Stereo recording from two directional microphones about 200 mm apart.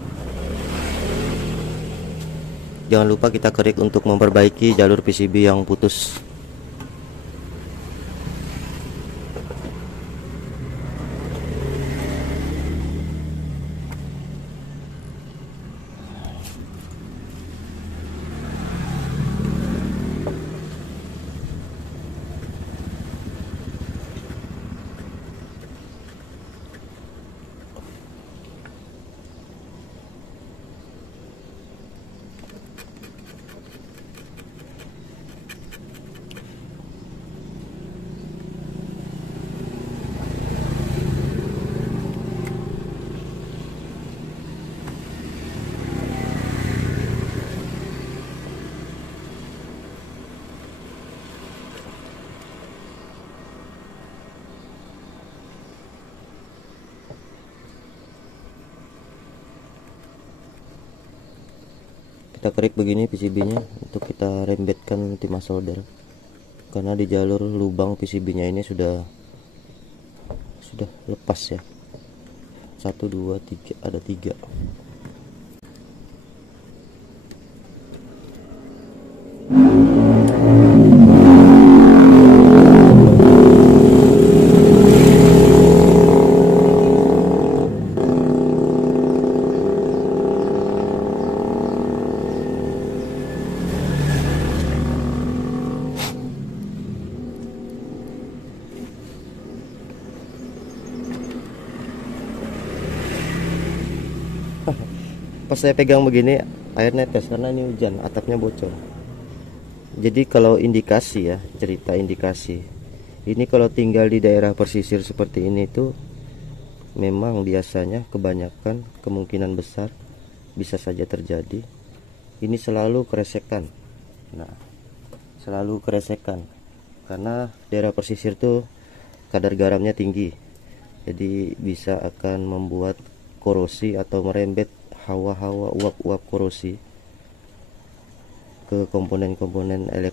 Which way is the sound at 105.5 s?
40° left (ahead or behind).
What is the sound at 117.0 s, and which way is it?
Speech, 45° left (ahead or behind).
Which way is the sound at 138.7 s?
40° left (ahead or behind).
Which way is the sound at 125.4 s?
30° left (ahead or behind).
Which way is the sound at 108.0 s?
45° left (ahead or behind).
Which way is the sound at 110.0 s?
40° left (ahead or behind).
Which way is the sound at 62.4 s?
25° left (ahead or behind).